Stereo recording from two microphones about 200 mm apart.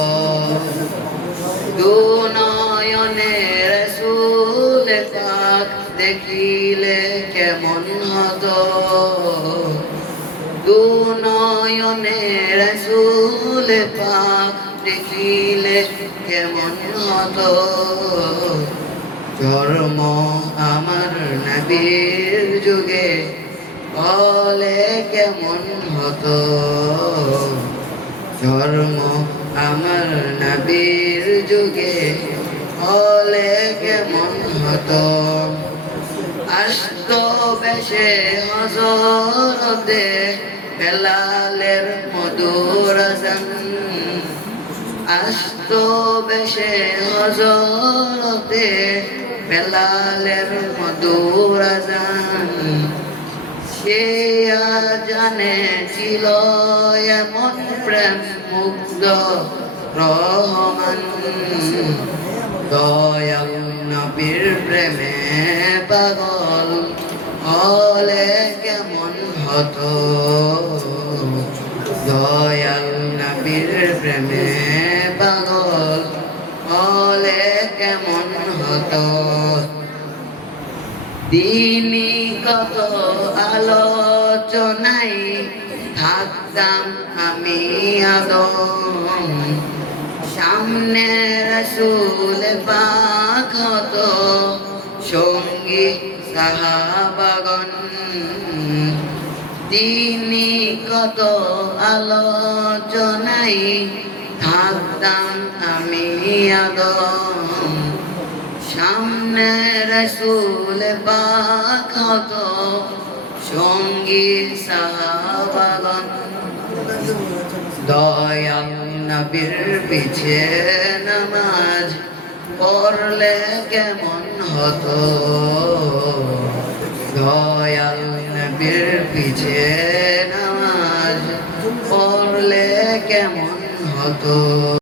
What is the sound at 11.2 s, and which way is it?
Music, 55° left (ahead or behind).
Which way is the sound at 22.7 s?
55° left (ahead or behind).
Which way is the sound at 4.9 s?
55° left (ahead or behind).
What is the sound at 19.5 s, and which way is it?
Mantra, 55° left (ahead or behind).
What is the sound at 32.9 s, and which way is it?
A man's voice, 55° left (ahead or behind).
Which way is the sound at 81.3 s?
55° left (ahead or behind).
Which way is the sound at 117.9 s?
55° left (ahead or behind).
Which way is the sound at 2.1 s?
55° left (ahead or behind).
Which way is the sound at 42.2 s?
50° left (ahead or behind).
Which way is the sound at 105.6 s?
55° left (ahead or behind).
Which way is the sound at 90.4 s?
55° left (ahead or behind).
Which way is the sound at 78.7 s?
55° left (ahead or behind).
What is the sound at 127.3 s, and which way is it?
Mantra, 55° left (ahead or behind).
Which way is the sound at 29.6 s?
55° left (ahead or behind).